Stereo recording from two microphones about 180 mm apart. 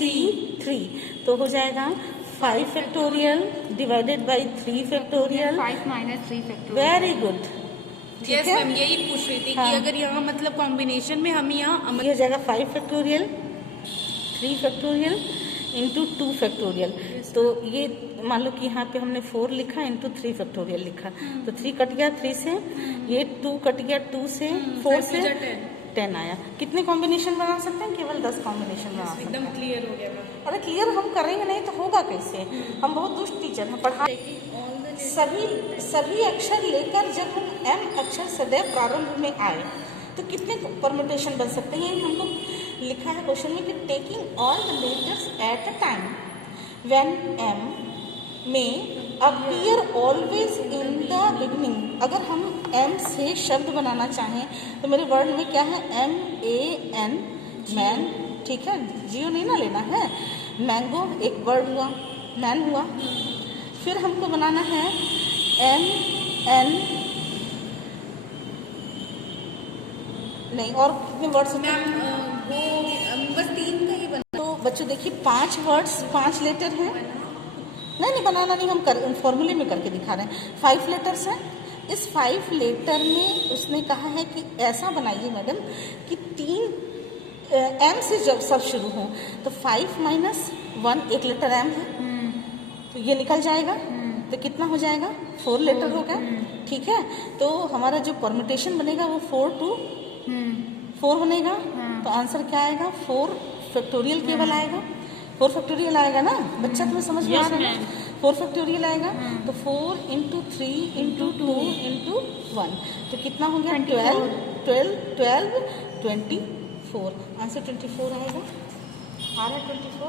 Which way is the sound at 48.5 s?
30° right (ahead or behind).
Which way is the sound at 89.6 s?
25° right (ahead or behind).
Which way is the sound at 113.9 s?
25° right (ahead or behind).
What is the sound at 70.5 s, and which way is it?
A woman's voice, 30° right (ahead or behind).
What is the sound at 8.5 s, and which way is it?
A woman's voice, 55° right (ahead or behind).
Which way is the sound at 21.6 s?
10° right (ahead or behind).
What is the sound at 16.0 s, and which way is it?
A woman's voice, 10° right (ahead or behind).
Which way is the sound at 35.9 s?
30° right (ahead or behind).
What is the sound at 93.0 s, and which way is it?
A woman's voice, 25° right (ahead or behind).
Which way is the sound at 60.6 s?
25° right (ahead or behind).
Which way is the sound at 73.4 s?
50° right (ahead or behind).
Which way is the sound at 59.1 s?
30° right (ahead or behind).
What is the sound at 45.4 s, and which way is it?
A woman's voice, 30° right (ahead or behind).